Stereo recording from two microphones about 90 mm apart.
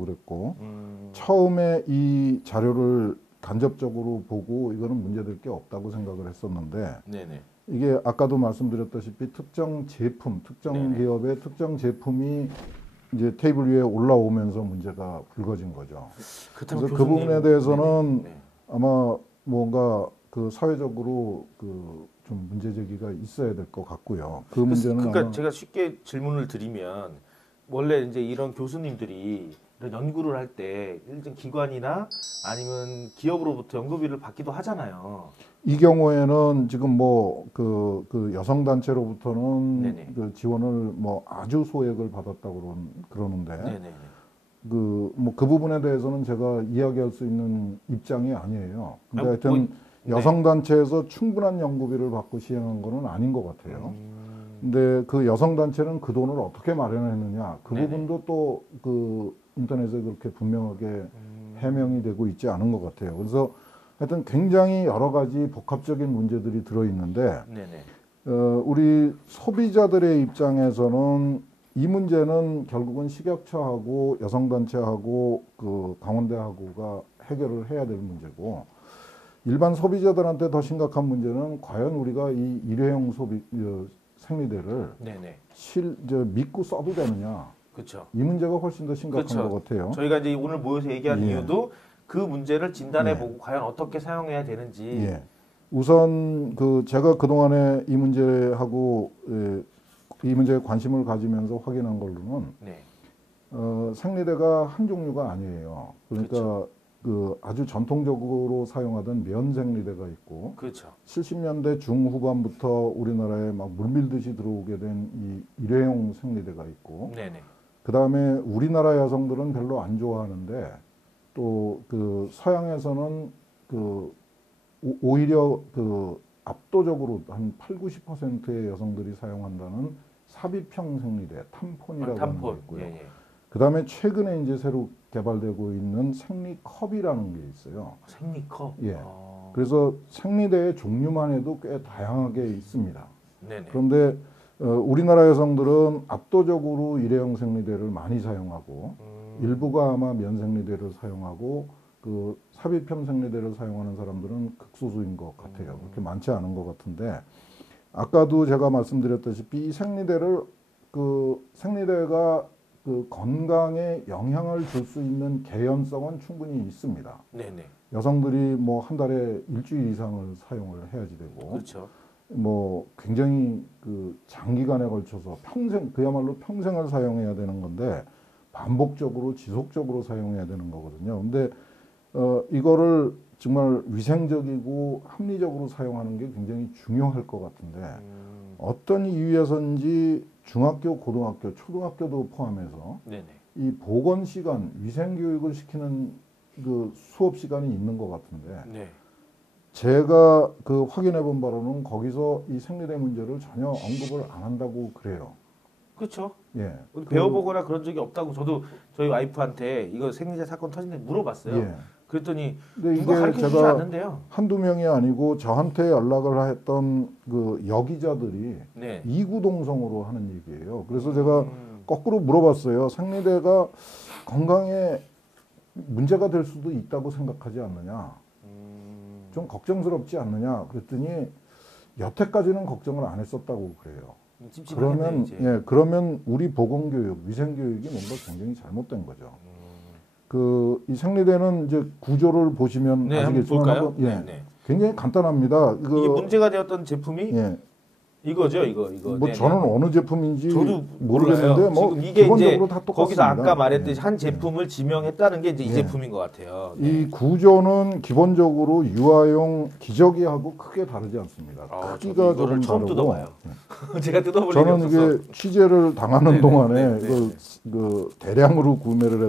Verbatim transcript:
그랬고 음. 처음에 이 자료를 간접적으로 보고 이거는 문제될 게 없다고 생각을 했었는데 네네. 이게 아까도 말씀드렸다시피 특정 제품, 특정 네네. 기업의 특정 제품이 이제 테이블 위에 올라오면서 문제가 불거진 거죠. 그래서 그 부분에 대해서는 네네. 아마 뭔가 그 사회적으로 그 좀 문제 제기가 있어야 될 것 같고요. 그 문제는 그러니까 아마 제가 쉽게 질문을 드리면 원래 이제 이런 교수님들이 이런 연구를 할 때 일정 기관이나 아니면 기업으로부터 연구비를 받기도 하잖아요. 이 경우에는 지금 뭐 그 그 여성 단체로부터는 그 지원을 뭐 아주 소액을 받았다고 그러는데 그 뭐 그 부분에 대해서는 제가 이야기할 수 있는 입장이 아니에요. 근데 하여튼 뭐, 여성 단체에서 충분한 연구비를 받고 시행한 거는 아닌 것 같아요. 음. 근데 그 여성 단체는 그 돈을 어떻게 마련했느냐 그 네네. 부분도 또 그 인터넷에 그렇게 분명하게 음. 해명이 되고 있지 않은 것 같아요. 그래서 하여튼 굉장히 여러 가지 복합적인 문제들이 들어있는데 어, 우리 소비자들의 입장에서는 이 문제는 결국은 식약처하고 여성단체하고 그 강원대하고가 해결을 해야 될 문제고 일반 소비자들한테 더 심각한 문제는 과연 우리가 이 일회용 소비 어, 생리대를 네네. 실, 저, 믿고 써도 되느냐. 그쵸. 이 문제가 훨씬 더 심각한 그쵸. 것 같아요. 저희가 이제 오늘 모여서 얘기하는 예. 이유도 그 문제를 진단해보고 예. 과연 어떻게 사용해야 되는지. 예. 우선 그 제가 그동안에 이 문제하고 예, 이 문제에 관심을 가지면서 확인한 걸로는 네. 어, 생리대가 한 종류가 아니에요. 그러니까 그쵸. 그 아주 전통적으로 사용하던 면 생리대가 있고 그렇죠. 칠십 년대 중후반부터 우리나라에 막 물밀듯이 들어오게 된 이 일회용 생리대가 있고 그 다음에 우리나라 여성들은 별로 안 좋아하는데 또 그 서양에서는 그 오, 오히려 그 압도적으로 한 팔, 구십 퍼센트의 여성들이 사용한다는 삽입형 생리대, 탐폰이라고 아, 하는 게 있고요. 예, 예. 그 다음에 최근에 이제 새로 개발되고 있는 생리컵이라는 게 있어요. 생리컵? 예. 아. 그래서 생리대의 종류만 해도 꽤 다양하게 있습니다. 네네. 그런데 어, 우리나라 여성들은 압도적으로 일회용 생리대를 많이 사용하고 음. 일부가 아마 면 생리대를 사용하고 그 삽입형 생리대를 사용하는 사람들은 극소수인 것 같아요. 음. 그렇게 많지 않은 것 같은데 아까도 제가 말씀드렸다시피 이 생리대를 그 생리대가 그 건강에 영향을 줄 수 있는 개연성은 충분히 있습니다. 네네. 여성들이 뭐 한 달에 일주일 이상을 사용을 해야지 되고, 그렇죠. 뭐 굉장히 그 장기간에 걸쳐서 평생 그야말로 평생을 사용해야 되는 건데 반복적으로 지속적으로 사용해야 되는 거거든요. 근데 어 이거를 정말 위생적이고 합리적으로 사용하는 게 굉장히 중요할 것 같은데 음. 어떤 이유에서인지 중학교, 고등학교, 초등학교도 포함해서 네네. 이 보건 시간, 위생 교육을 시키는 그 수업 시간이 있는 것 같은데 네. 제가 그 확인해 본 바로는 거기서 이 생리대 문제를 전혀 언급을 안 한다고 그래요. 그렇죠. 예. 그, 배워보거나 그런 적이 없다고 저도 저희 와이프한테 이거 생리대 사건 터진 데 물어봤어요. 예. 그랬더니 누가 가르쳐주지 않는데요. 한두 명이 아니고 저한테 연락을 했던 그 여기자들이 네. 이구동성으로 하는 얘기예요. 그래서 제가 음. 거꾸로 물어봤어요. 생리대가 건강에 문제가 될 수도 있다고 생각하지 않느냐. 음. 좀 걱정스럽지 않느냐. 그랬더니 여태까지는 걱정을 안 했었다고 그래요. 그러면 이제. 예, 그러면 우리 보건교육, 위생교육이 뭔가 굉장히 잘못된 거죠. 음. 그 이 생리대는 이제 구조를 보시면 네, 아시겠지만 한번, 예, 네, 네. 굉장히 간단합니다. 이거, 이게 문제가 되었던 제품이 예. 이거죠, 이거 이거. 뭐 네네. 저는 어느 제품인지 저도 모르겠는데 뭐 지금 이게 기본적으로 이제 다 똑같습니다. 거기서 아까 말했듯이 예. 한 제품을 예. 지명했다는 게 이제 이 예. 제품인 것 같아요. 네. 이 구조는 기본적으로 유아용 기저귀하고 크게 다르지 않습니다. 아, 크기가 조금 처음 다르고. 뜯어봐요. 제가 뜯어볼 일이 없어서. 저는 이게 취재를 당하는 네네. 동안에 네네. 그, 그 대량으로 구매를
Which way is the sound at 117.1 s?
Centre (ahead or behind).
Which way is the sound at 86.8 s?
Centre (ahead or behind).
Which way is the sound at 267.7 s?
20° left (ahead or behind).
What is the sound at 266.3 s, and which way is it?
Speech, 20° left (ahead or behind).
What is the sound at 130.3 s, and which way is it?
Speech, 15° left (ahead or behind).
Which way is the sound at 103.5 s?
25° left (ahead or behind).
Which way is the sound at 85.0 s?
Centre (ahead or behind).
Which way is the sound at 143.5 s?
Centre (ahead or behind).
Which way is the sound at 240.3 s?
25° left (ahead or behind).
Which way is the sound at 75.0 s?
35° left (ahead or behind).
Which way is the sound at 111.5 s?
15° left (ahead or behind).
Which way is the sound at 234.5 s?
Centre (ahead or behind).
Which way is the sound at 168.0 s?
25° left (ahead or behind).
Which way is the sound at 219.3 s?
20° left (ahead or behind).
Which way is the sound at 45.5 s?
20° left (ahead or behind).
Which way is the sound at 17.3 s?
25° left (ahead or behind).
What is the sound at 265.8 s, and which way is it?
Speech, 35° left (ahead or behind).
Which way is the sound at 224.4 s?
20° left (ahead or behind).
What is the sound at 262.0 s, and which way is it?
Speech, 5° left (ahead or behind).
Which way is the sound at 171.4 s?
Centre (ahead or behind).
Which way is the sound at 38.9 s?
25° left (ahead or behind).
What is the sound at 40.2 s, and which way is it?
Speech, 25° left (ahead or behind).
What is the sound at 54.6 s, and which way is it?
Speech, 25° left (ahead or behind).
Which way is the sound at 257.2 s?
20° left (ahead or behind).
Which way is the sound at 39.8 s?
Centre (ahead or behind).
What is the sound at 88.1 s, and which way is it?
Speech, 20° left (ahead or behind).